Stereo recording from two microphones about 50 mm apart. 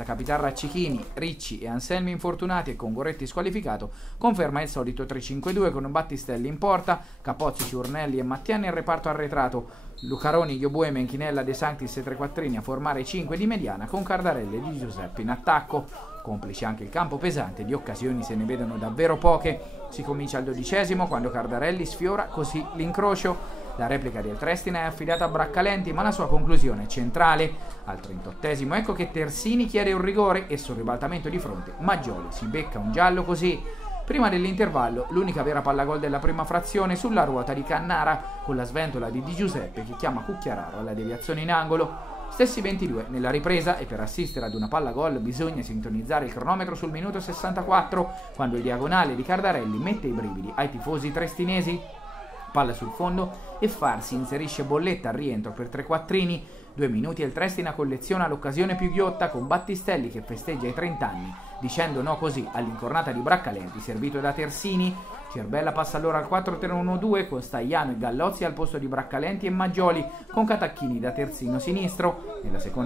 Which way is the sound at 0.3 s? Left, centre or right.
Centre.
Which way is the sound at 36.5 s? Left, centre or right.
Centre.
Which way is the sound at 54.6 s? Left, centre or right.
Left.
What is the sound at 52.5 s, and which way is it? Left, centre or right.
A man's voice, left.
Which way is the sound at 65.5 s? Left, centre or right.
Left.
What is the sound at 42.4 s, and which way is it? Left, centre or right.
Speech, centre.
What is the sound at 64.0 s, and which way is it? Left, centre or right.
Speech, left.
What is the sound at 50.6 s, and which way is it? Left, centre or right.
A man's voice, left.